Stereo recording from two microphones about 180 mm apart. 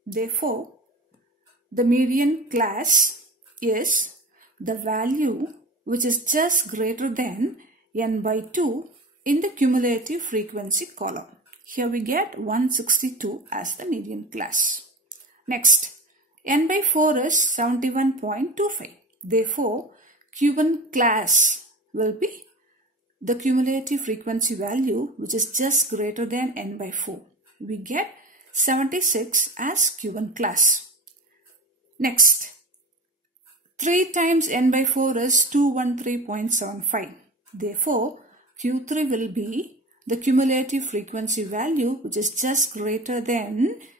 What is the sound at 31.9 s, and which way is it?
Speech, 50° right (ahead or behind).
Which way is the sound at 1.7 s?
50° right (ahead or behind).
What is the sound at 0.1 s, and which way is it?
Speech, 50° right (ahead or behind).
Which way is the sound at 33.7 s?
45° right (ahead or behind).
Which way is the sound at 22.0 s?
45° right (ahead or behind).